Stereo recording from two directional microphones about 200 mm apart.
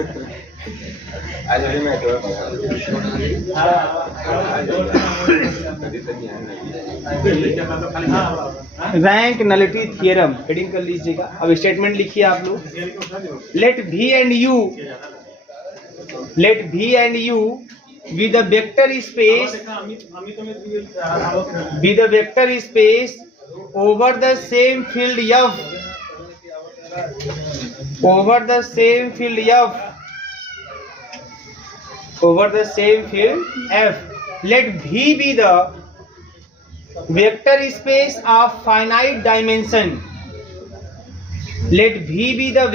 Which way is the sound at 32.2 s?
40° left (ahead or behind).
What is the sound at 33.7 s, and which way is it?
Speech, 40° left (ahead or behind).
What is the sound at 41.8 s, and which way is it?
Speech, 35° left (ahead or behind).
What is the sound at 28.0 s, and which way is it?
Speech, 35° left (ahead or behind).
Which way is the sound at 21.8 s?
40° left (ahead or behind).